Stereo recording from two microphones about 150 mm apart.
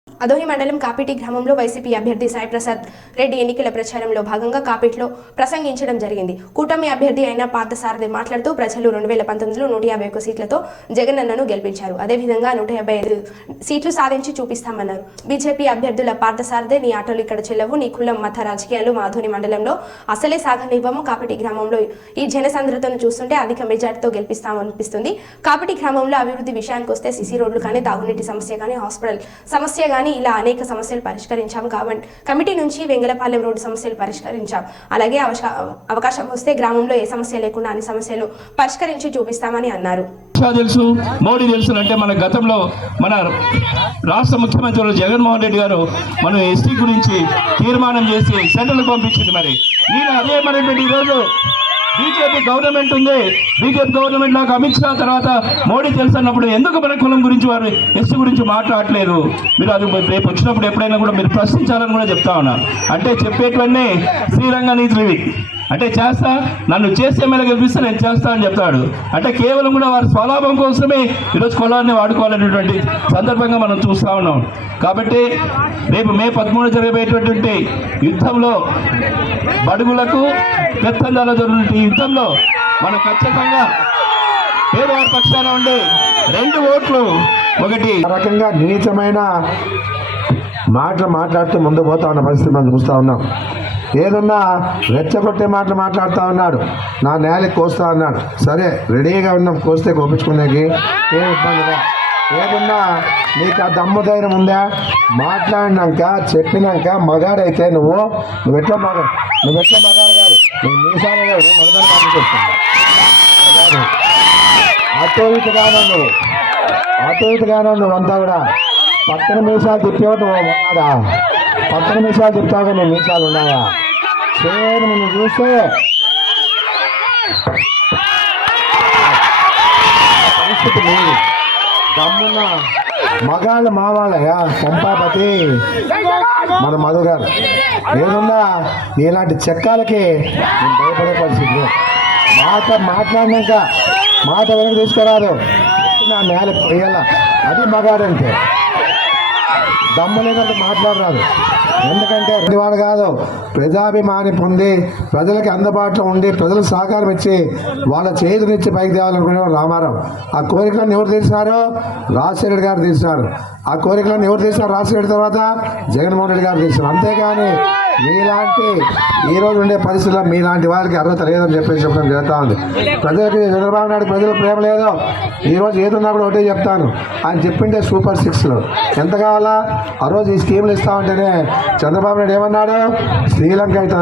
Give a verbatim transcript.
అదోని మండలం కాపిటి గ్రామంలో వైసీపీ అభ్యర్థి సాయి ప్రసాద్ రెడ్డి ఎన్నికల ప్రచారంలో భాగంగా కాపిట్లో ప్రసంగించడం జరిగింది. కూటమి అభ్యర్థి అయిన పార్థసారథి మాట్లాడుతూ ప్రజలు రెండు వేల పంతొమ్మిదిలో నూట యాభై ఒక్క సీట్లతో జగనన్నను గెలిపించారు. అదేవిధంగా నూట యాభై ఐదు సీట్లు సాధించి చూపిస్తామన్నారు. బీజేపీ అభ్యర్థుల పార్థసారథి నీ ఆటోలు ఇక్కడ చెల్లవు, నీ కులం మత రాజకీయాలు మా అదోని మండలంలో అసలే సాగనివ్వము. కాపిటి గ్రామంలో ఈ జనసాంద్రతను చూస్తుంటే అధిక మెజార్టీతో గెలిపిస్తామనిపిస్తుంది. కాపిటి గ్రామంలో అభివృద్ధి విషయానికి వస్తే సిసి రోడ్లు కానీ, తాగునీటి సమస్య కానీ, హాస్పిటల్ సమస్య కానీ ఇలా అనేక సమస్యలు పరిష్కరించాం. కాబట్టి కమిటీ నుంచి వెంగళపాలెం రోడ్డు సమస్యలు పరిష్కరించాం. అలాగే అవకాశం వస్తే గ్రామంలో ఏ సమస్య లేకుండా అన్ని సమస్యలు పరిష్కరించి చూపిస్తామని అన్నారు. తెలుసు మోడీ తెలుసు అంటే మన గతంలో మన రాష్ట్ర ముఖ్యమంత్రి జగన్మోహన్ రెడ్డి గారు మనం ఎస్టీ గురించి తీర్మానం చేసి సెంట్రల్ పంపించింది. మరి నేను అదే మనటువంటి ఈరోజు బీజేపీ గవర్నమెంట్ ఉంది. బీజేపీ గవర్నమెంట్ నాకు అమిత్ షా తర్వాత మోడీ తెలుసు అన్నప్పుడు ఎందుకు మన కులం గురించి వారు ఎస్సీ గురించి మాట్లాడలేదు? మీరు అది రేపు వచ్చినప్పుడు ఎప్పుడైనా కూడా మీరు ప్రశ్నించాలని కూడా చెప్తా ఉన్నా. అంటే చెప్పేటివన్నీ శ్రీరంగ నీతులు ఇవి. అంటే చేస్తా, నన్ను చేస్తే ఎమ్మెల్యే గెలిపిస్తే నేను చేస్తా అని చెప్తాడు. అంటే కేవలం కూడా వారి స్వలాభం కోసమే ఈరోజు కులాన్ని వాడుకోవాలనేటువంటి సందర్భంగా మనం చూస్తూ ఉన్నాం. కాబట్టి రేపు మే పదమూడు జరగబోయేటటువంటి యుద్ధంలో బడుగులకు పెత్తందాల జరుగుతున్న ఈ యుద్ధంలో మనం ఖచ్చితంగా పేదవారి పక్షాన ఉండే రెండు ఓట్లు ఒకటి రకంగా నీచమైన మాటలు మాట్లాడుతూ ముందు పోతా ఉన్న పరిస్థితి మనం చూస్తూ ఉన్నాం. ఏదన్నా రెచ్చగొట్టే మాటలు మాట్లాడుతూ ఉన్నాడు. నా నేలకి కోస్తా అన్నాడు. సరే రెడీగా ఉన్నాం, కోస్తే కోపించుకునేకి ఏం ఇబ్బందిగా. ఏదన్నా నీకు ఆ దమ్ము ధైర్యం ఉందా? మాట్లాడినాక చెప్పినాక మగాడైతే నువ్వు నువ్వు ఎట్లా మగా నువ్వు ఎట్లా మగాడు కాదు, నువ్వు మీసానే కాదు, మగదాన్ని మాట్లాడుతున్నావు కాదు. అటు ఇటుగానో నువ్వు అటు ఇటుగానో నువ్వు అంతా కూడా పక్కన మీసాలు తిప్పేవాడు నువ్వు మగాడా? పక్కన మీసాలు తిప్పుతావుగా నువ్వు మీసాలు ఉన్నాయా? సేమ్ నువ్వు చూస్తే పరిస్థితి లేదు. దమ్మున్న మగాళ్ళు మావాళ్ళయా పంపాపతి మన మధు గారు. ఏదన్నా ఇలాంటి చెక్కాలకి నేను భయపడే పరిస్థితి. మాట మాట్లాడినాక మాట వెనక తీసుకురాదు, నా నేలకు పోయాల. అది మగాడంటే దమ్ము లేదంటే మాట్లాడరాదు. ఎందుకంటే వాడు కాదు, ప్రజాభిమాని పొంది ప్రజలకి అందుబాటులో ఉండి ప్రజలకు సహకారం ఇచ్చి వాళ్ళ చేతునిచ్చి పైకి తేవాలనుకునేవాడు రామారావు. ఆ కోరికలను ఎవరు తీర్చినారో? రాజశేఖర రెడ్డి గారు తీర్చినారు. ఆ కోరికలను ఎవరు తీర్చినారు? రాజశేఖర రెడ్డి తర్వాత జగన్మోహన్ రెడ్డి గారు తీర్చినారు. అంతేగాని మీలాంటి ఈరోజు ఉండే పరిస్థితుల్లో మీలాంటి వాళ్ళకి అర్హత లేదని చెప్పేసి చెప్పడం జరుగుతూ ఉంది. ప్రజలకి చంద్రబాబు నాయుడు ప్రజలకు ప్రేమ లేదు. ఈరోజు ఏదున్నా కూడా ఒకటే చెప్తాను, ఆయన చెప్పిండే సూపర్ సిక్స్లో ఎంత కావాలా ఆ రోజు ఈ స్కీములు ఇస్తా ఉంటేనే చంద్రబాబు నాయుడు ఏమన్నాడు? శ్రీలంక అయితే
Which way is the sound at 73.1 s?
15° left (ahead or behind).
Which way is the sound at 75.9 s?
15° left (ahead or behind).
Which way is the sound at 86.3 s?
30° left (ahead or behind).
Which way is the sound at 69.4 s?
15° left (ahead or behind).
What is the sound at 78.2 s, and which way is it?
A man's voice, 15° left (ahead or behind).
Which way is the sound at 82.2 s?
20° left (ahead or behind).